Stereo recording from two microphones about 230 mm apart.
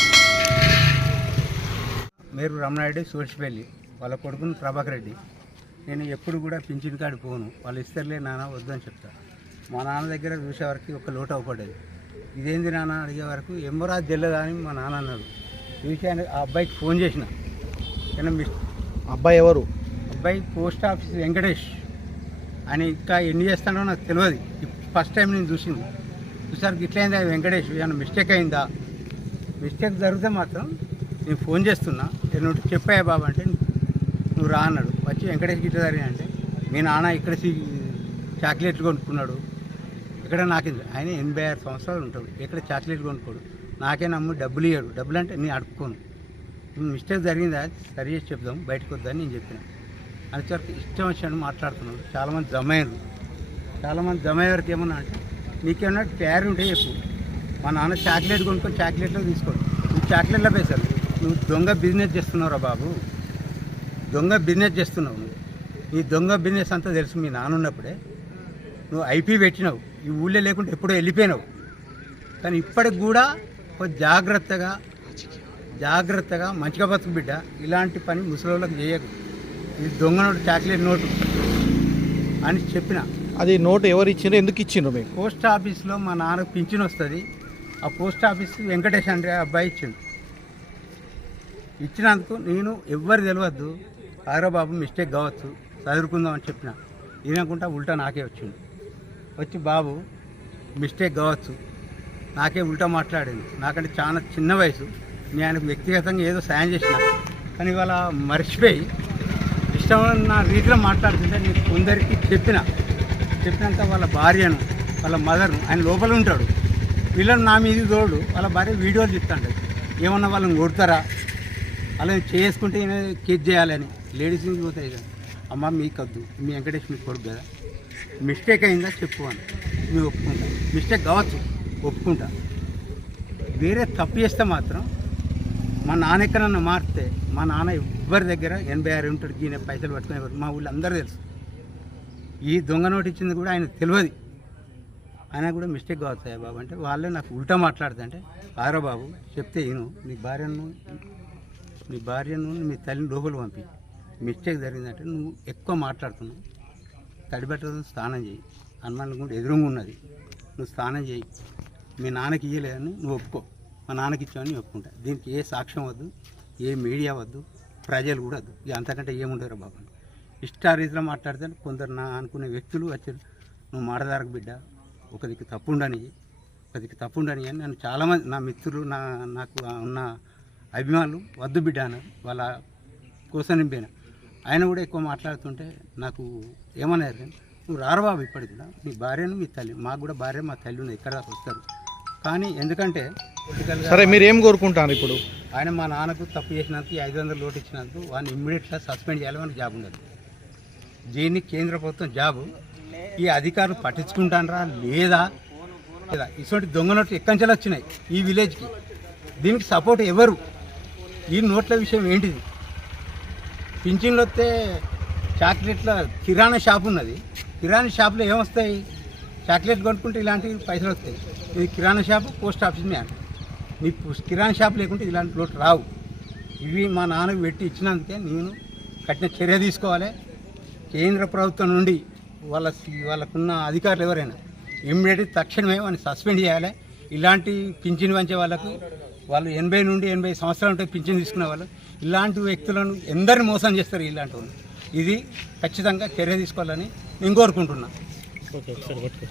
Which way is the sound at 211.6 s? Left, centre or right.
Centre.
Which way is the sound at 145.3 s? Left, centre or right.
Centre.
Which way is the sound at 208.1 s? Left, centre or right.
Right.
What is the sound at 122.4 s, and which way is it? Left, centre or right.
Speech, centre.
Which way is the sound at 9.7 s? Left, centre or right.
Centre.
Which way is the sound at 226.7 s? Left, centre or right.
Centre.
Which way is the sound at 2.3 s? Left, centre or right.
Centre.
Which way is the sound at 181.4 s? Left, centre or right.
Centre.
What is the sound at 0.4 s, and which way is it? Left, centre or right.
Mechanisms, right.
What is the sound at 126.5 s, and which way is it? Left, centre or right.
Speech, centre.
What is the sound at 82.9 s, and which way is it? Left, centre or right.
Speech, centre.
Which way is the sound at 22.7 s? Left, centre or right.
Centre.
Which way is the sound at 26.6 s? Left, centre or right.
Centre.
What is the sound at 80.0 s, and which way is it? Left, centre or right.
Speech, centre.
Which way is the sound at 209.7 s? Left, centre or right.
Centre.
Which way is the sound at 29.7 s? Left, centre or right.
Centre.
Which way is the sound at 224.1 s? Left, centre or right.
Right.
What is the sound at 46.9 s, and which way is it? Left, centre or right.
A man's voice, centre.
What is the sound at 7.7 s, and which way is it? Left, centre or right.
A man's voice, centre.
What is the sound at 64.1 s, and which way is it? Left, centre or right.
A man's voice, centre.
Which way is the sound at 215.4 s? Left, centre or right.
Right.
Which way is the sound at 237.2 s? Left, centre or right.
Right.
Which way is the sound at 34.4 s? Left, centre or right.
Centre.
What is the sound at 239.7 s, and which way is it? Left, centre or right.
A man's voice, right.